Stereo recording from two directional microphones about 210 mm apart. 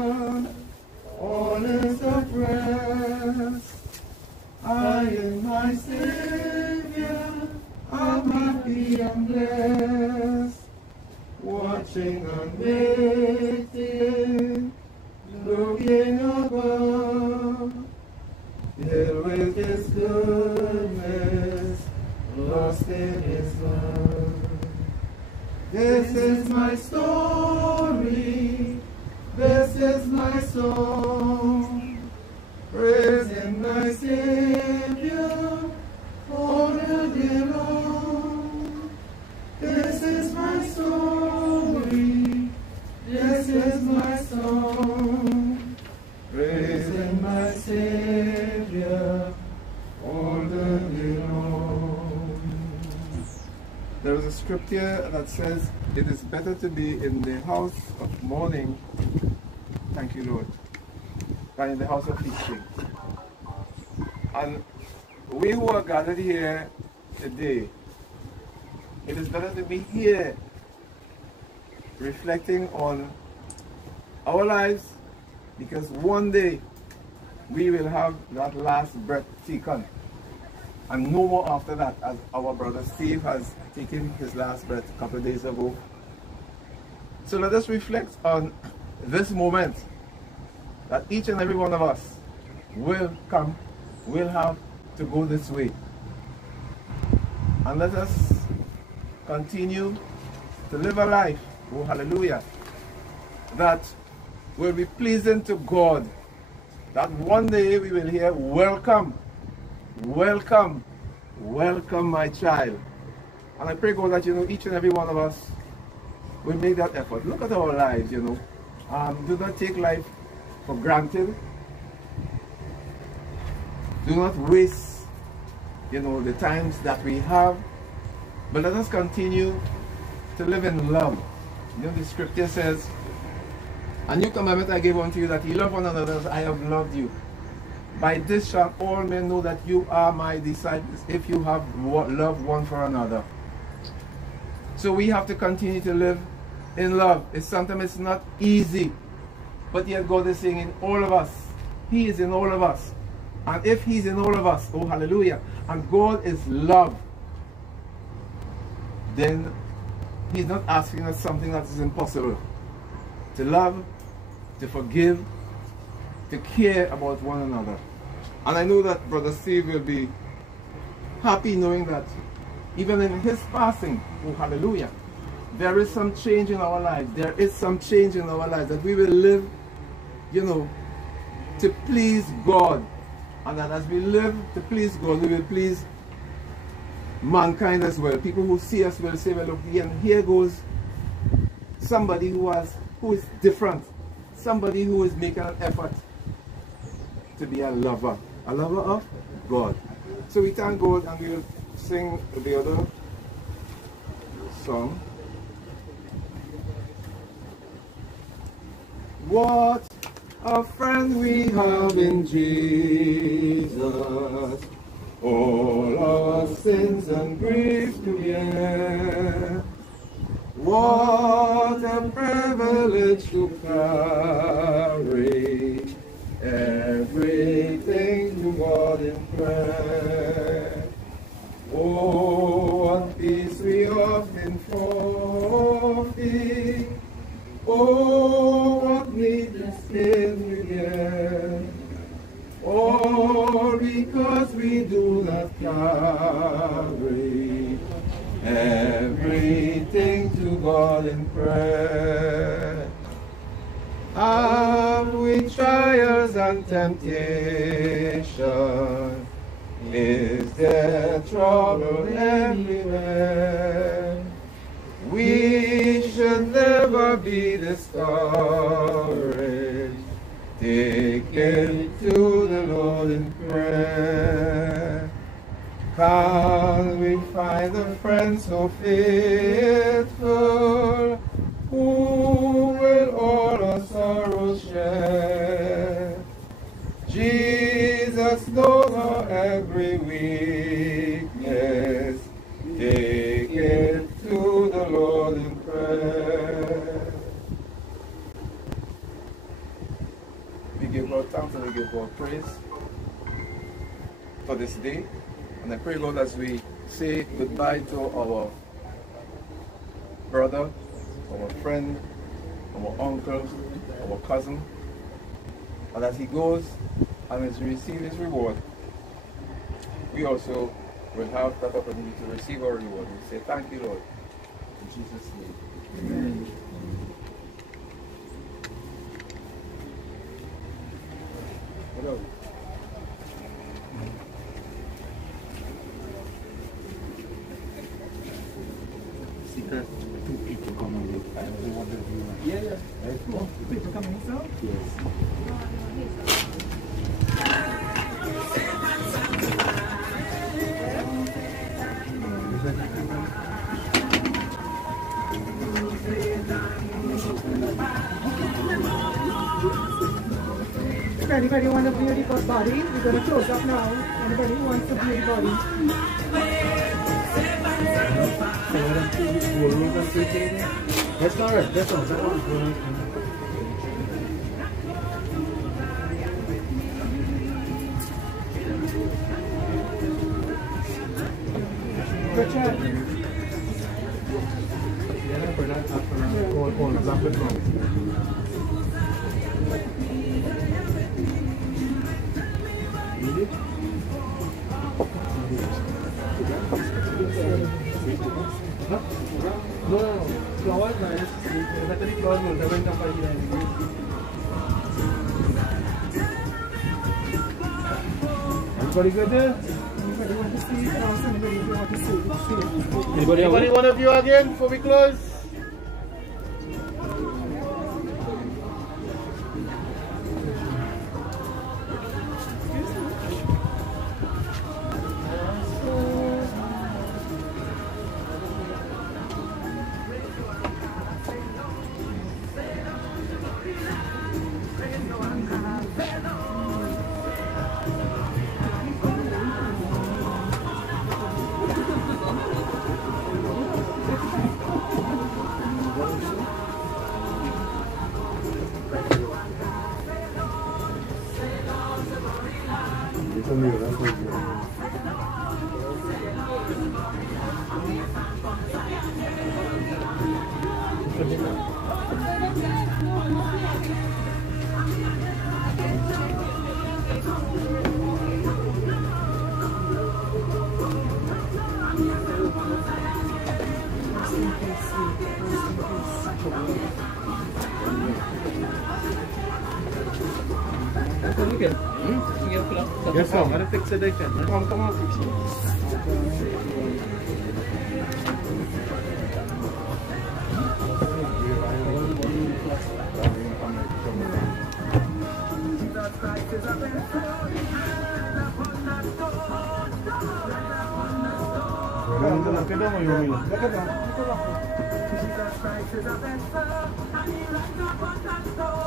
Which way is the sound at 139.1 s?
10° left (ahead or behind).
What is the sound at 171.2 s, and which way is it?
A man's voice, 15° left (ahead or behind).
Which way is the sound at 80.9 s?
Centre (ahead or behind).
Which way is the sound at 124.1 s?
10° left (ahead or behind).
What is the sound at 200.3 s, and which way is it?
Speech, 15° left (ahead or behind).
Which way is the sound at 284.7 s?
Centre (ahead or behind).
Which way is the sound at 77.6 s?
5° left (ahead or behind).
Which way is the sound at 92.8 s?
5° left (ahead or behind).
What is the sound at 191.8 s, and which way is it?
Speech, 15° left (ahead or behind).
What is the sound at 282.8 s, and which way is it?
Mantra, 5° left (ahead or behind).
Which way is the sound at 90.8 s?
5° left (ahead or behind).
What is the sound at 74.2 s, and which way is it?
Speech, 10° left (ahead or behind).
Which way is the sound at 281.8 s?
5° left (ahead or behind).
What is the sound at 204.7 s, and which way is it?
Speech, 15° left (ahead or behind).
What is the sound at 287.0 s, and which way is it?
Male singing, 5° left (ahead or behind).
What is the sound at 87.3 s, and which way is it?
A man's voice, 5° left (ahead or behind).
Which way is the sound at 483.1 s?
50° left (ahead or behind).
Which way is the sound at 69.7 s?
5° left (ahead or behind).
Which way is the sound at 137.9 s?
5° left (ahead or behind).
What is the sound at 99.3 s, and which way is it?
A man's voice, centre (ahead or behind).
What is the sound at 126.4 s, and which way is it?
Speech, 10° left (ahead or behind).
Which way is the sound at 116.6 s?
5° left (ahead or behind).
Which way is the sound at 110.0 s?
Centre (ahead or behind).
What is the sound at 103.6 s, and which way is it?
A man's voice, 5° left (ahead or behind).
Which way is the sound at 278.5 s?
Centre (ahead or behind).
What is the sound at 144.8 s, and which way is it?
A man's voice, 5° left (ahead or behind).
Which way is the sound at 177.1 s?
10° left (ahead or behind).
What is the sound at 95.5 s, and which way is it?
A man's voice, centre (ahead or behind).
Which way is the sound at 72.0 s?
10° left (ahead or behind).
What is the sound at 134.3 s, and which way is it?
Speech, 15° left (ahead or behind).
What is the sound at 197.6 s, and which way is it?
Speech, 15° left (ahead or behind).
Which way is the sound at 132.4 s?
5° left (ahead or behind).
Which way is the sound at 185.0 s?
15° left (ahead or behind).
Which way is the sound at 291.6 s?
5° left (ahead or behind).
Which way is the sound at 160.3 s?
5° left (ahead or behind).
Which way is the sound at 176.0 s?
15° left (ahead or behind).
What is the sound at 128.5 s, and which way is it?
Speech, 10° left (ahead or behind).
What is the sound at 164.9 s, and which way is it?
A man's voice, 5° left (ahead or behind).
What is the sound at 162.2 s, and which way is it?
A man's voice, 15° left (ahead or behind).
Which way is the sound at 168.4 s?
15° left (ahead or behind).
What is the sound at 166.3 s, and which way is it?
A man's voice, 10° left (ahead or behind).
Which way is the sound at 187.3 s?
15° left (ahead or behind).